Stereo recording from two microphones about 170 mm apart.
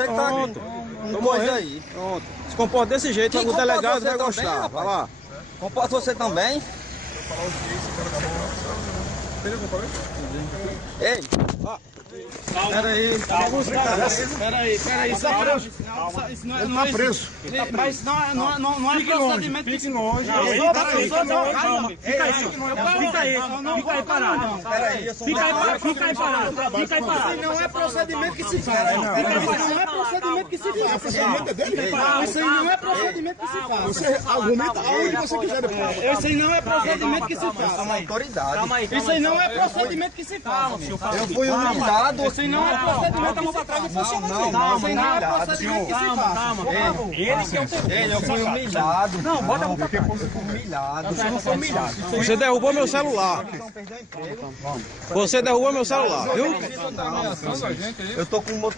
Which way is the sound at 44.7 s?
20° right (ahead or behind).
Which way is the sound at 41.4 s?
10° right (ahead or behind).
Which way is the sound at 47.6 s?
30° right (ahead or behind).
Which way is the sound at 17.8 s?
50° right (ahead or behind).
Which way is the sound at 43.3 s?
15° right (ahead or behind).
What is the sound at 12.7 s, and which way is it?
Speech, 20° right (ahead or behind).